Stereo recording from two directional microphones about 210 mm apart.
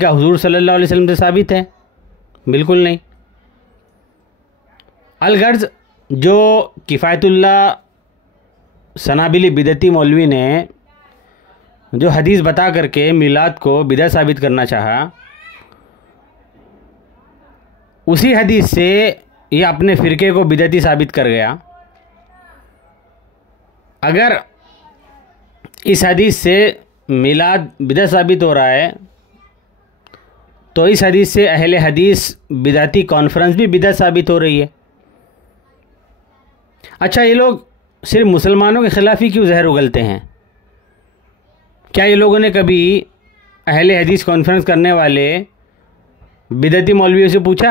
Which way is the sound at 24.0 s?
50° left (ahead or behind).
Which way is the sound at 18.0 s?
45° left (ahead or behind).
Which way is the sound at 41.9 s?
45° left (ahead or behind).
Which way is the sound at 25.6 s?
40° left (ahead or behind).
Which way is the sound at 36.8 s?
50° left (ahead or behind).